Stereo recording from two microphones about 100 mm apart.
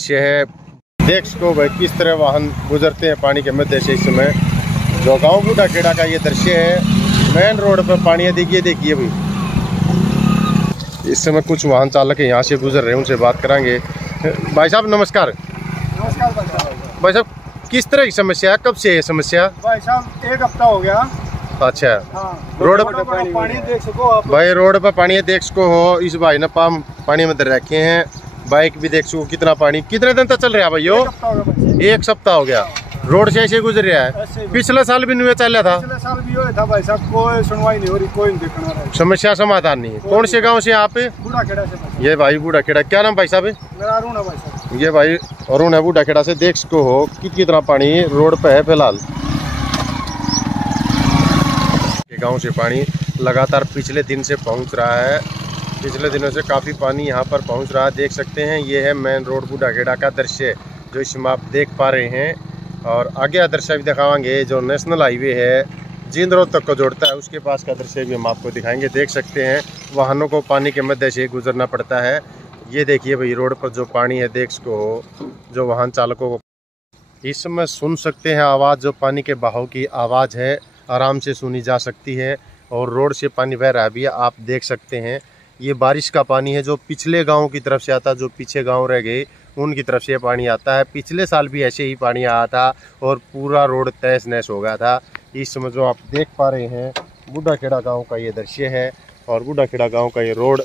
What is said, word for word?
है। देख सको भाई किस तरह वाहन गुजरते हैं पानी के मध्य से। इस समय जो गांव बूढ़ा खेड़ा का ये दृश्य है, मेन रोड पर पानी देखिए देखिए भाई। इस समय कुछ वाहन चालक यहाँ से गुजर रहे हैं, उनसे बात करांगे। भाई साहब नमस्कार। नमस्कार भाई साहब, किस तरह की समस्या है, कब से है समस्या? भाई साहब एक हफ्ता हो गया। अच्छा हाँ, रोड पर पानी देख सको आप भाई, रोड पर पानी देख सको हो। इस भाई ने पाम पानी में धर रखे हैं, बाइक भी देख सको कितना पानी। कितने दिन तक चल रहा है भाई? यो एक सप्ताह हो गया रोड से ऐसे गुजर रहा है। पिछले साल भी नहीं चल रहा था, पिछले साल भी था भाई साहब, कोई सुनवाई नहीं हो रही, कोई नहीं देखने वाला, समस्या समाधान नहीं है। कौन से गांव से आप? बूढ़ा खेड़ा से। ये भाई बूढ़ा खेड़ा, क्या नाम भाई साहब? मेरा अरुण है भाई साहब। ये भाई अरुण है बूढ़ा खेड़ा से। देख सको हो कि कितना पानी रोड पे है फिलहाल। गांव से पानी लगातार पिछले दिन से पहुंच रहा है, पिछले दिनों से काफ़ी पानी यहां पर पहुंच रहा है। देख सकते हैं ये है मेन रोड बूढ़ा खेड़ा का दृश्य जो इसमें आप देख पा रहे हैं। और आगे दृश्य भी दिखाएंगे जो नेशनल हाईवे है जींद रोड तक को जोड़ता है, उसके पास का दृश्य भी हम आपको दिखाएंगे। देख सकते हैं वाहनों को पानी के मध्य से गुजरना पड़ता है। ये देखिए भाई रोड पर जो पानी है, देख सको जो वाहन चालकों को इस समय सुन सकते हैं आवाज़, जो पानी के बहाव की आवाज़ है आराम से सुनी जा सकती है। और रोड से पानी बह रहा है भी, आप देख सकते हैं ये बारिश का पानी है जो पिछले गाँव की तरफ से आता, जो पीछे गाँव रह गए उनकी तरफ से पानी आता है। पिछले साल भी ऐसे ही पानी आया था और पूरा रोड तहस नहस हो गया था। इस समय जो आप देख पा रहे हैं बूढ़ा खेड़ा गाँव का ये दृश्य है और बूढ़ा खेड़ा गाँव का ये रोड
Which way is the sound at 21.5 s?
Centre (ahead or behind).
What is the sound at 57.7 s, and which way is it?
Speech, 10° right (ahead or behind).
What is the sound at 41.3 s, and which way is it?
Speech, 25° left (ahead or behind).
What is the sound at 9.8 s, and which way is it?
Vehicle, 5° left (ahead or behind).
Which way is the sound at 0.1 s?
5° right (ahead or behind).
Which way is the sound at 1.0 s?
15° left (ahead or behind).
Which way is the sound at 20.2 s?
20° left (ahead or behind).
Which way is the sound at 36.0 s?
25° left (ahead or behind).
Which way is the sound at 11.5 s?
10° left (ahead or behind).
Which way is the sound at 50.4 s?
Centre (ahead or behind).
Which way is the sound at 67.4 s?
15° right (ahead or behind).